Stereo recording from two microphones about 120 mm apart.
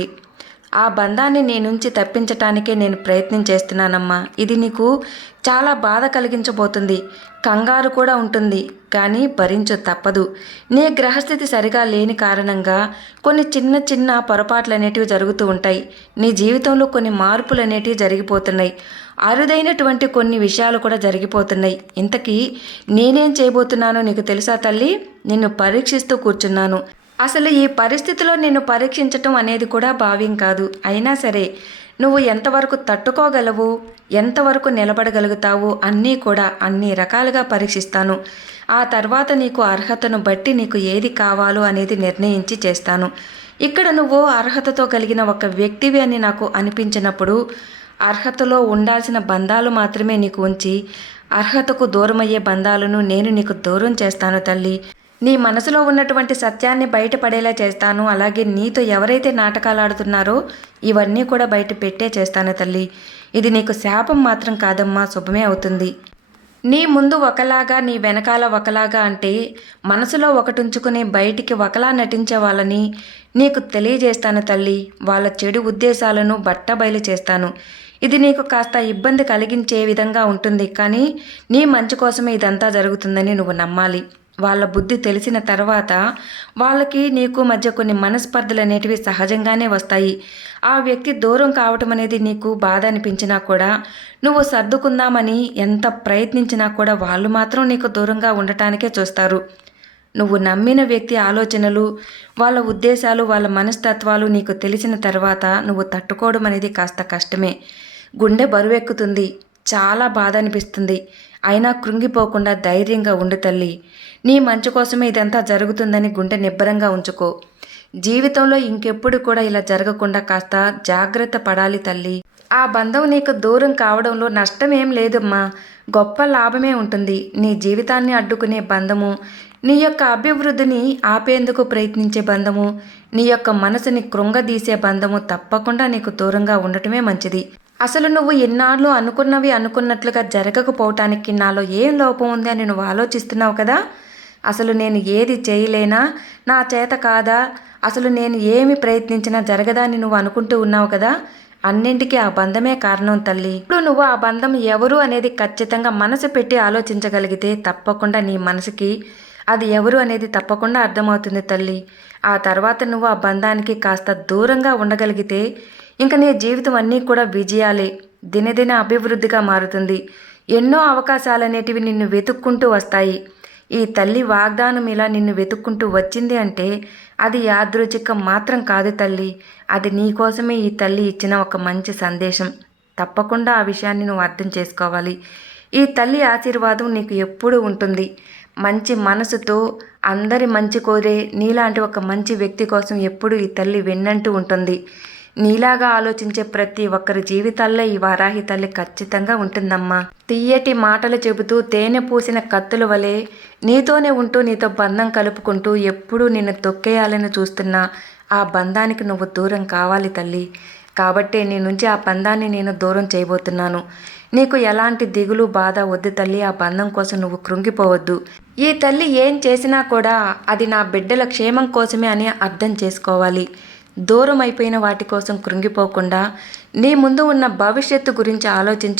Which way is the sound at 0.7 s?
40° right (ahead or behind).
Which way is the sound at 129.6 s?
30° right (ahead or behind).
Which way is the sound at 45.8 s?
35° right (ahead or behind).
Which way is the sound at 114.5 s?
40° right (ahead or behind).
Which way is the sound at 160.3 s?
20° right (ahead or behind).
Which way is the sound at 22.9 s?
40° right (ahead or behind).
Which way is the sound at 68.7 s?
40° right (ahead or behind).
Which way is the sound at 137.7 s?
30° right (ahead or behind).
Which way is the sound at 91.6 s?
45° right (ahead or behind).